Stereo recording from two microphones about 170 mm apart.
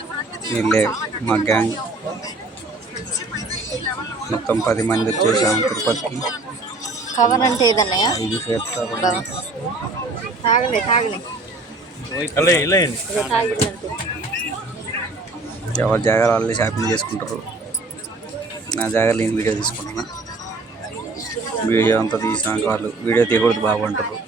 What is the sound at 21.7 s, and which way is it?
Speech, 15° left (ahead or behind).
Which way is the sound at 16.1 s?
15° left (ahead or behind).